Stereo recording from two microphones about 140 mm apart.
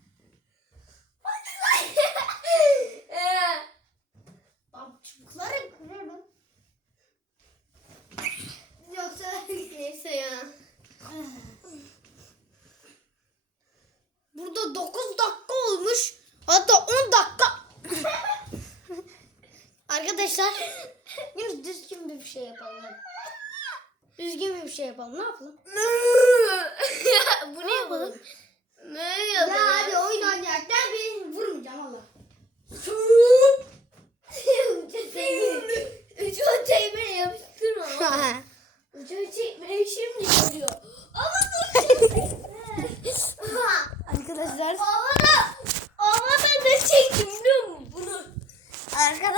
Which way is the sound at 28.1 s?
15° left (ahead or behind).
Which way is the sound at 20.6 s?
10° left (ahead or behind).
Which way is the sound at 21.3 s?
Centre (ahead or behind).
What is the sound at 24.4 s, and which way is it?
A woman's voice, 40° right (ahead or behind).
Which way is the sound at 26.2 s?
5° right (ahead or behind).